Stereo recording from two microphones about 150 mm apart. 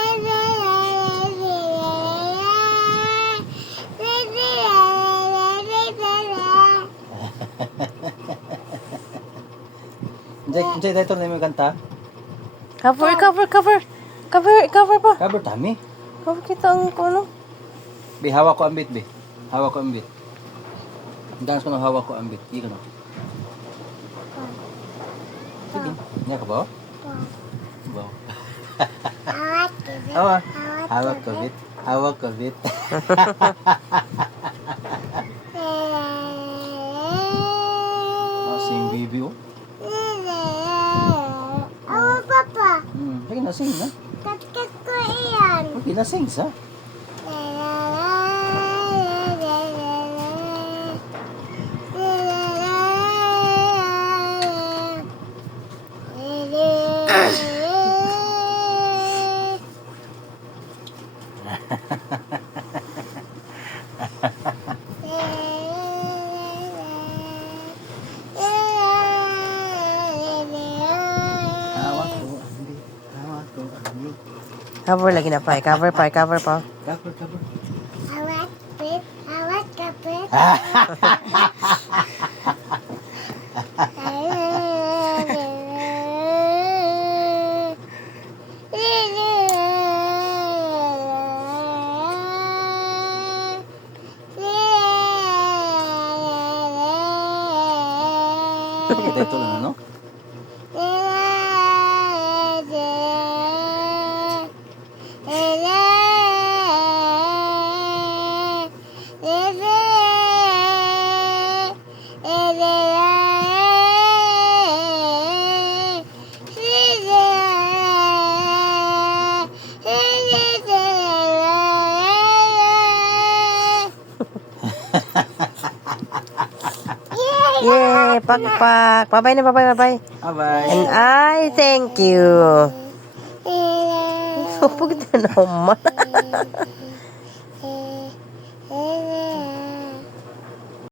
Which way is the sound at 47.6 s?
30° right (ahead or behind).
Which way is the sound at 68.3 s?
35° right (ahead or behind).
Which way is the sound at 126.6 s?
Centre (ahead or behind).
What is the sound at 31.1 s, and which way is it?
Speech, 30° right (ahead or behind).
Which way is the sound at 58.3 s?
20° right (ahead or behind).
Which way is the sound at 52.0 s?
40° right (ahead or behind).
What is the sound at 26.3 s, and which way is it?
Speech, 35° right (ahead or behind).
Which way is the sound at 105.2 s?
30° right (ahead or behind).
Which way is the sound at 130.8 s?
15° left (ahead or behind).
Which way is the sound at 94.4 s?
35° right (ahead or behind).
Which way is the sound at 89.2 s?
30° right (ahead or behind).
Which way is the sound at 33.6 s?
40° right (ahead or behind).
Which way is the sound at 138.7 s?
20° right (ahead or behind).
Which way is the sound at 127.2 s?
30° right (ahead or behind).